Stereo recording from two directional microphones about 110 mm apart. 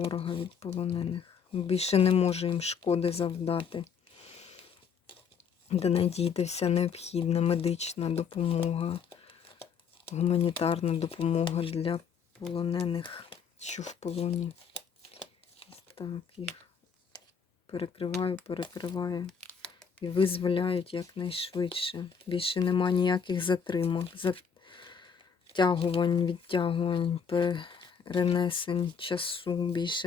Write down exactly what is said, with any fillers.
ворога від полонених. Більше не може їм шкоди завдати. Де надійде вся необхідна медична допомога, гуманітарна допомога для полонених, що в полоні. Так, їх перекриваю, перекриваю. І визволяють якнайшвидше. Більше нема ніяких затримок, затягувань, відтягувань, перенесень часу. Більше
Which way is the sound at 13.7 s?
90° left.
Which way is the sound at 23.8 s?
55° left (ahead or behind).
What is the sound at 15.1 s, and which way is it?
Crumpling, 60° left (ahead or behind).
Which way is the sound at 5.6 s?
65° left (ahead or behind).